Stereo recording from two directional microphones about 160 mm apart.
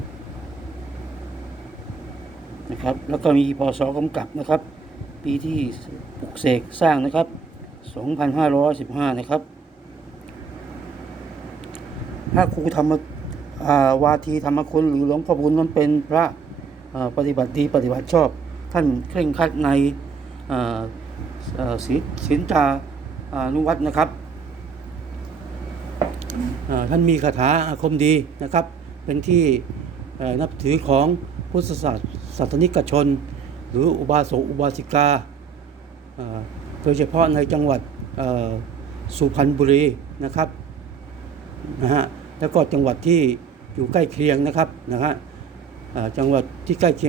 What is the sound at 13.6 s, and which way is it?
Speech, 5° left (ahead or behind).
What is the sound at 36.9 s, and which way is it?
Speech, 45° right (ahead or behind).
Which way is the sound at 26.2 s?
55° right (ahead or behind).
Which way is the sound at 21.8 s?
5° right (ahead or behind).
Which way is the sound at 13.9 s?
25° left (ahead or behind).